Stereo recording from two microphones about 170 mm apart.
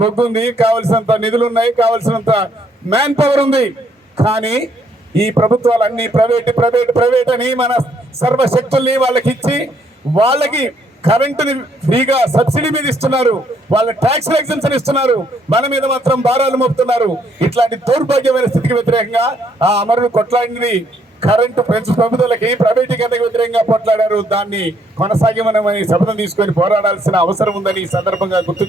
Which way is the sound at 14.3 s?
35° right (ahead or behind).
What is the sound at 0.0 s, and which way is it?
A man's voice, 35° right (ahead or behind).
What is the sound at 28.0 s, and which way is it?
Speech, 20° right (ahead or behind).